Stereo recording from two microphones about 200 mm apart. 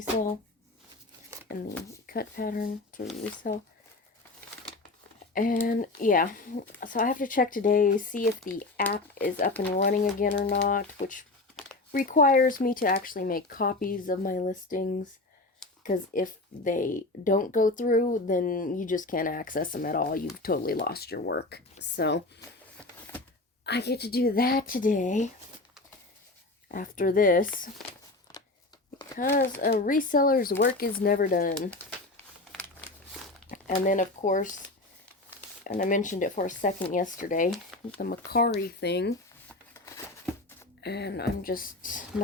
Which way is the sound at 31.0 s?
45° left (ahead or behind).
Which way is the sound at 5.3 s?
45° left (ahead or behind).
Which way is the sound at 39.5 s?
15° left (ahead or behind).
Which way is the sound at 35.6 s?
40° left (ahead or behind).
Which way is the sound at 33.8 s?
40° left (ahead or behind).